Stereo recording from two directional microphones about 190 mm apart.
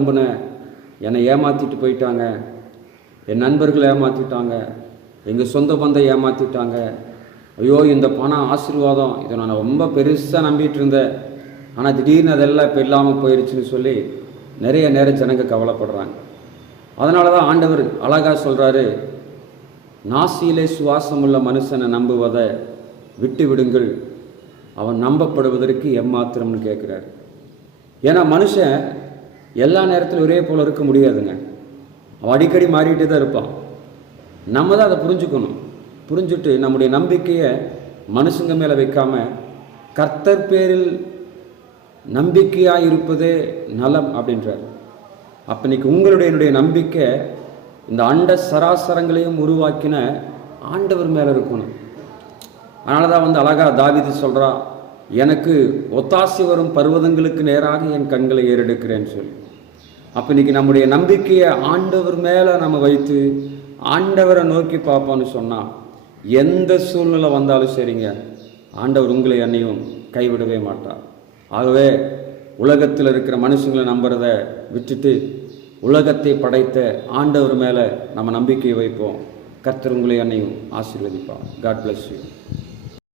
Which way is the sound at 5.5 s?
20° right (ahead or behind).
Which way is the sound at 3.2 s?
20° right (ahead or behind).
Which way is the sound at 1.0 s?
20° right (ahead or behind).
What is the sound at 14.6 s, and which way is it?
A man's voice, 25° right (ahead or behind).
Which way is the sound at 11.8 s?
20° right (ahead or behind).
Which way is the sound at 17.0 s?
25° right (ahead or behind).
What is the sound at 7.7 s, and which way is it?
A man's voice, 20° right (ahead or behind).